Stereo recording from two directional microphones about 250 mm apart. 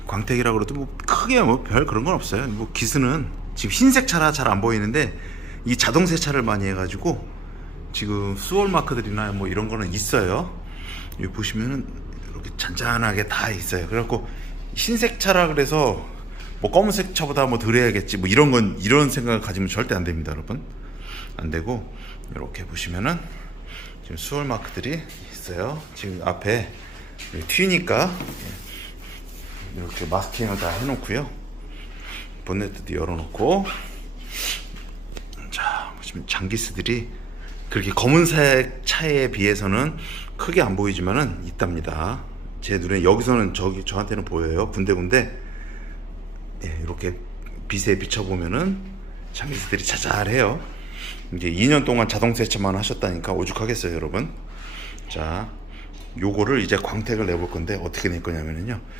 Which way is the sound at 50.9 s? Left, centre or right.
Centre.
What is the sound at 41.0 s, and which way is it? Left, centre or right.
Speech, right.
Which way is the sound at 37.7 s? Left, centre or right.
Centre.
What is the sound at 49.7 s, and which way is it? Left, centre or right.
Speech, right.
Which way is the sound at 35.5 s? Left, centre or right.
Centre.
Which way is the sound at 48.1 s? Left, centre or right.
Right.